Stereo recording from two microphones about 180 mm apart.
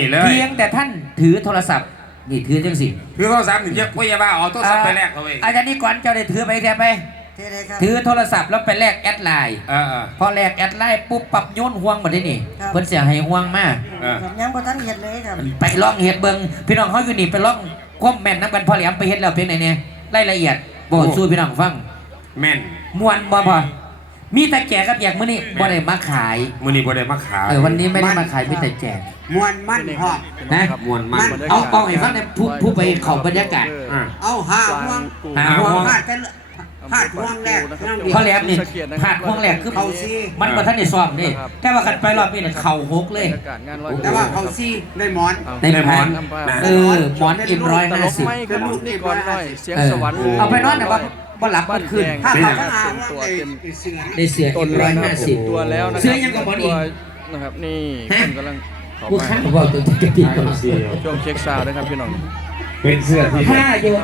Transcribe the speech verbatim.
เพียงแต่ท่านถือโทรศัพท์นี่ถือจังสิถือโทรศัพท์นี่พยาบาลเอาโทรศัพท์ไปแลกเขาเองอาจารย์นี่ก่อนเจ้าได้ถือไปแค่ไปถือโทรศัพท์แล้วไปแลกแอดไลน์พอแลกแอดไลน์ปุ๊บปรับโยนห่วงหมดเลยนี่เพิ่นเสียให้ห่วงมากยังบ่ทันเห็ดเลยครับไปลองเห็ดเบิ่งพี่น้องเขาอยู่นี่ไปลองก้มแม่นน้ำกันพอแหลมไปเห็ดแล้วเป็นไงเนี่ยรายละเอียดบอกสู้พี่น้องฟังแม่นมวนบ่พอมีแต่แจกกับแจกมื้อนี้บ่ได้มาขายมื้อนี้บ่ได้มาขายเออวันนี้ไม่ได้มาขายมีแต่แจกมวนมันพอนะมวนมันเอาเอาให้ฟังในผู้ผู้ไปเข้าบรรยากาศเอาหาห่วงหาห่วงพาดกันพาดห่วงแรกพอแหลมนี่พาดห่วงแรกคือเขาซีมันบ่ทันได้ซ้อมนี่แต่ว่าคันไปรอบนี้น่ะเข่าหกเลยแต่ว่าเขาซีได้หมอนได้หมอนเออหมอนเอ็มหนึ่งร้อยห้าสิบเป็นลูกนี่ก่อนหน่อยเสียงสวรรค์เอาไปนอนน่ะว่าบ่หลับบ่คืนถ้าเขาหาตัวได้เสือเอ็มหนึ่งร้อยห้าสิบตัวแล้วนะครับเสือยังก็บ่อีกนะครับนี่คนกำลังผู้ค้าบอกตัวจะกินตัวเสือช่วงเช็คซาวด์นะครับพี่น้องเป็นเสื้อที่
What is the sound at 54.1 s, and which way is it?
Speech, 70° left (ahead or behind).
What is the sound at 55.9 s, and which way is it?
A man's voice, 65° left (ahead or behind).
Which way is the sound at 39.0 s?
30° left (ahead or behind).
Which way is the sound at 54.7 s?
55° left (ahead or behind).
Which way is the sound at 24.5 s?
30° left (ahead or behind).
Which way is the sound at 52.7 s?
30° left (ahead or behind).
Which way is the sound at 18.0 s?
30° left (ahead or behind).